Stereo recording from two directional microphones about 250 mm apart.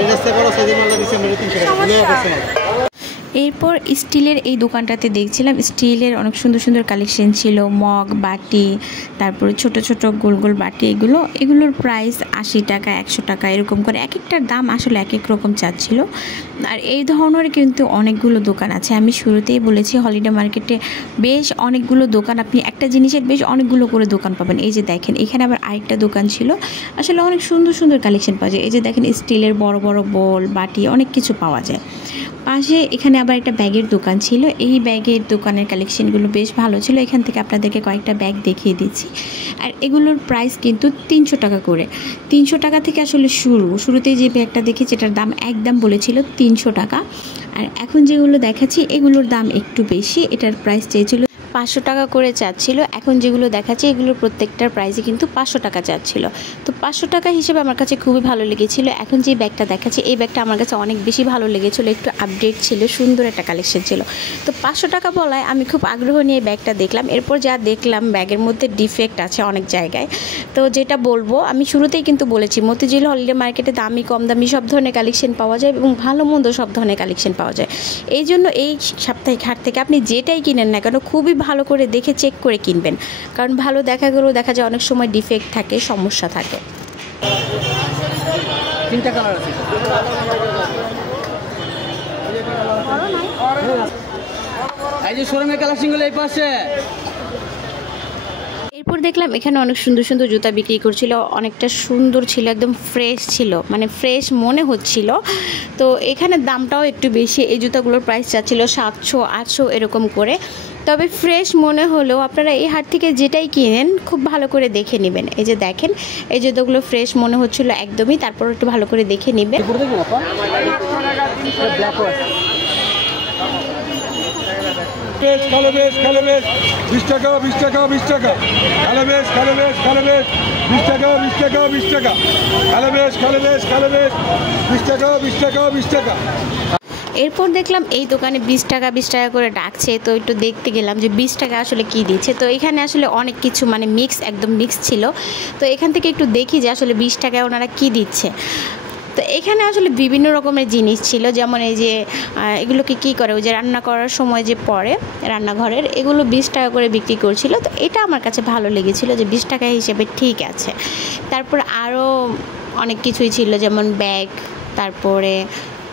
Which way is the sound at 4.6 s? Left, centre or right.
Left.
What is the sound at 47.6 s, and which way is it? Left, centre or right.
Speech, left.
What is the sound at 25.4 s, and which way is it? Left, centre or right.
A woman's voice, left.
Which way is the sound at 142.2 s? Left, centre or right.
Left.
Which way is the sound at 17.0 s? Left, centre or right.
Left.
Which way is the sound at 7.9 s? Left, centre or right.
Left.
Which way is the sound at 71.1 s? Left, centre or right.
Left.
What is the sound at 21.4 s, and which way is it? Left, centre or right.
Speech, left.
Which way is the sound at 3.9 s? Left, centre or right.
Left.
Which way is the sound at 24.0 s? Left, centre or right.
Left.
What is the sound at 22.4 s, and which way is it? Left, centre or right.
A woman's voice, left.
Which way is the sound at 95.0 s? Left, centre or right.
Right.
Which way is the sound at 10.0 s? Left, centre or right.
Left.